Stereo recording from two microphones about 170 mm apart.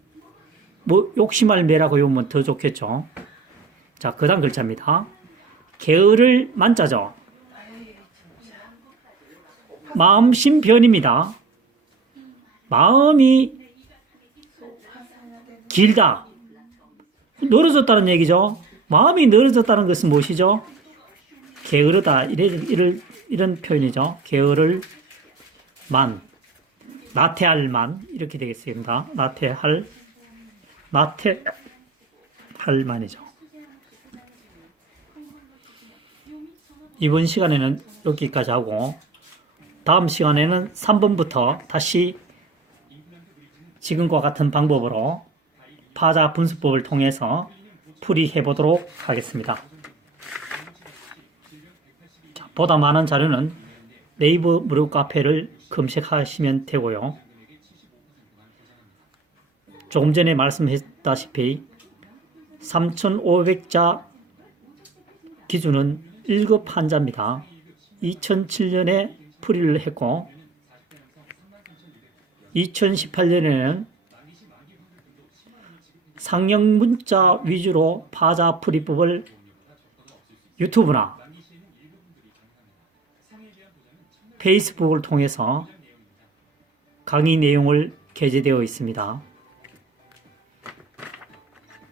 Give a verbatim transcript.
뭐 욕심할 매라고 외우면 더 좋겠죠. 자, 그 다음 글자입니다. 게으를 만자죠. 마음심변입니다. 마음이 길다. 늘어졌다는 얘기죠. 마음이 늘어졌다는 것은 무엇이죠? 게으르다. 이런, 이런, 이런 표현이죠. 게으를 만. 나태할 만. 이렇게 되겠습니다. 나태할, 나태할 만이죠. 이번 시간에는 여기까지 하고, 다음 시간에는 삼 번부터 다시 지금과 같은 방법으로 파자 분수법을 통해서 풀이해 보도록 하겠습니다. 자, 보다 많은 자료는 네이버 무료 카페를 검색하시면 되고요. 조금 전에 말씀했다시피 삼천오백 자 기준은 일 급 환자입니다. 이천칠 년에 풀이를 했고 이천십팔 년에는 상형 문자 위주로 파자 풀이법을 유튜브나 페이스북을 통해서 강의 내용을 게재되어 있습니다.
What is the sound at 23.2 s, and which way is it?
Speech, 45° right (ahead or behind).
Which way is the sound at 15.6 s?
45° right (ahead or behind).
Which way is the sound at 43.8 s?
40° right (ahead or behind).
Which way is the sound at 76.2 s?
45° right (ahead or behind).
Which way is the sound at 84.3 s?
45° right (ahead or behind).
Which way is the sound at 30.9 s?
45° right (ahead or behind).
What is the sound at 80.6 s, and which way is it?
Speech, 50° right (ahead or behind).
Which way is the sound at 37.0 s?
35° right (ahead or behind).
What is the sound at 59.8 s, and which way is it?
Speech, 45° right (ahead or behind).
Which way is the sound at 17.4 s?
50° right (ahead or behind).